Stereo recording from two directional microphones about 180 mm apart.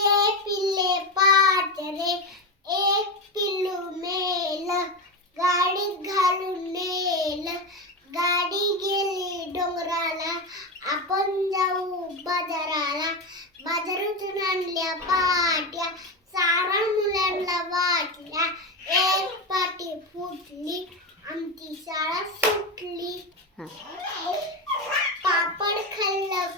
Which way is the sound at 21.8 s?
20° right (ahead or behind).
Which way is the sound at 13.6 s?
20° right (ahead or behind).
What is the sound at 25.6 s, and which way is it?
A child's voice, 25° right (ahead or behind).